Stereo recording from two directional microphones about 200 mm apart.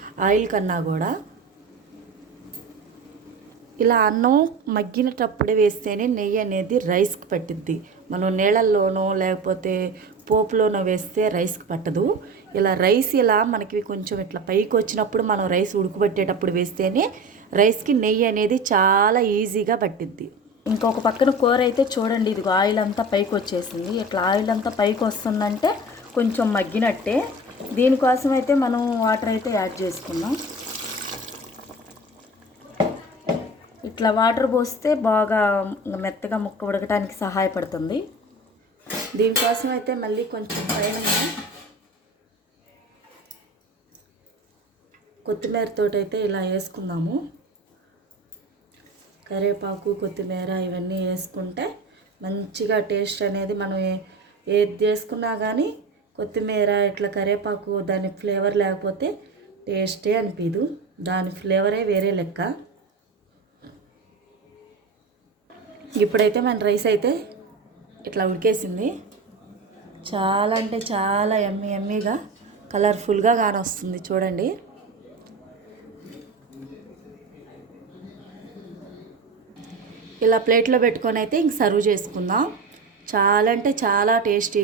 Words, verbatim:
Oil కన్నా కూడా ఇలా అన్నం మగ్గినటప్పుడే వేస్తేనే నెయ్యి అనేది రైస్కి పట్టిద్ది. మనం నీళ్ళల్లోనో లేకపోతే పోపులోనో వేస్తే రైస్కి పట్టదు. ఇలా రైస్ ఇలా మనకి కొంచెం ఇట్లా పైకి వచ్చినప్పుడు మనం రైస్ ఉడకబెట్టేటప్పుడు వేస్తేనే రైస్కి నెయ్యి అనేది చాలా ఈజీగా పట్టిద్ది. ఇంకొక పక్కన కూర అయితే చూడండి, ఇదిగో ఆయిల్ అంతా పైకి వచ్చేసింది. ఇట్లా ఆయిల్ అంతా పైకి వస్తుందంటే కొంచెం మగ్గినట్టే. దీనికోసం అయితే మనం వాటర్ అయితే యాడ్ చేసుకున్నాం. ఇట్లా వాటర్ పోస్తే బాగా మెత్తగా ముక్క ఉడకడానికి సహాయపడుతుంది. దీనికోసం అయితే మళ్ళీ కొంచెం పైన కొత్తిమీరతో అయితే ఇలా వేసుకుందాము. కరివేపాకు, కొత్తిమీర ఇవన్నీ వేసుకుంటే మంచిగా టేస్ట్ అనేది మనం ఏది చేసుకున్నా కానీ కొత్తిమీర ఇట్లా కరివేపాకు దాని ఫ్లేవర్ లేకపోతే టేస్టే అనిపించదు. దాని ఫ్లేవరే వేరే లెక్క. ఇప్పుడైతే మన రైస్ అయితే ఇట్లా ఉడికేసింది. చాలా అంటే చాలా ఎమ్మి ఎమ్మిగా కలర్ఫుల్గా కానొస్తుంది చూడండి. ఇలా ప్లేట్లో పెట్టుకొని అయితే ఇంక సర్వ్ చేసుకుందాం. చాలా అంటే చాలా టేస్టీ.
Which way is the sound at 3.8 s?
50° right (ahead or behind).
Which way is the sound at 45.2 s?
60° right (ahead or behind).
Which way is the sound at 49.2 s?
60° right (ahead or behind).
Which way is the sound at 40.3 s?
50° right (ahead or behind).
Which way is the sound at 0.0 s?
40° right (ahead or behind).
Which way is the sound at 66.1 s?
55° right (ahead or behind).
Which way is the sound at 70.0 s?
25° right (ahead or behind).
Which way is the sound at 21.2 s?
25° left (ahead or behind).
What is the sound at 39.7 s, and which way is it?
Speech, 55° right (ahead or behind).